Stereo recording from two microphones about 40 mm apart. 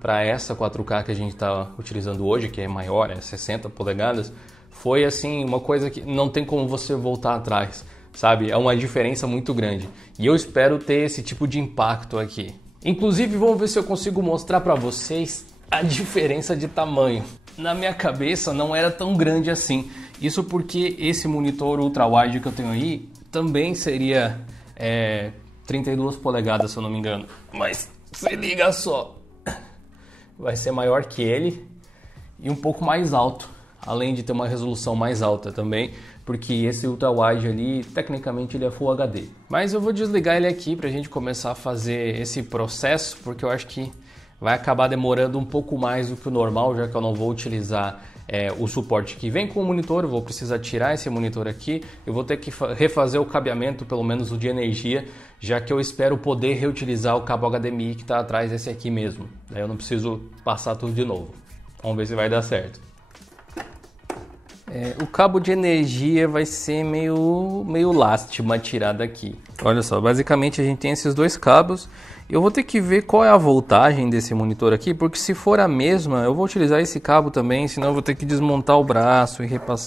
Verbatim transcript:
para essa quatro K que a gente está utilizando hoje, que é maior, é sessenta polegadas, foi assim uma coisa que não tem como você voltar atrás, sabe? É uma diferença muito grande e eu espero ter esse tipo de impacto aqui. Inclusive, vamos ver se eu consigo mostrar para vocês a diferença de tamanho. Na minha cabeça não era tão grande assim, isso porque esse monitor ultra-wide que eu tenho aí também seria é, trinta e duas polegadas, se eu não me engano, mas se liga só, vai ser maior que ele e um pouco mais alto, além de ter uma resolução mais alta também, porque esse ultra-wide ali, tecnicamente ele é Full H D. Mas eu vou desligar ele aqui para a gente começar a fazer esse processo, porque eu acho que vai acabar demorando um pouco mais do que o normal, já que eu não vou utilizar é, o suporte que vem com o monitor, eu vou precisar tirar esse monitor aqui, eu vou ter que refazer o cabeamento, pelo menos o de energia, já que eu espero poder reutilizar o cabo H D M I que está atrás desse aqui mesmo. Daí eu não preciso passar tudo de novo. Vamos ver se vai dar certo. É, o cabo de energia vai ser meio, meio lástima tirada aqui. Olha só, basicamente a gente tem esses dois cabos. Eu vou ter que ver qual é a voltagem desse monitor aqui, porque se for a mesma, eu vou utilizar esse cabo também, senão eu vou ter que desmontar o braço e repassar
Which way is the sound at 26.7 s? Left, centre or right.
Centre.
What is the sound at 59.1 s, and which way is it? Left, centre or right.
Speech, left.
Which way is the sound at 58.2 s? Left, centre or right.
Centre.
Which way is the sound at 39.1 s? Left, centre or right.
Centre.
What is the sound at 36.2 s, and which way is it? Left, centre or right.
Speech, left.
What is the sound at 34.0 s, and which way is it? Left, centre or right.
Speech, centre.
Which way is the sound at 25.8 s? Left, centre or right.
Left.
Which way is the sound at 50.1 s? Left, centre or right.
Centre.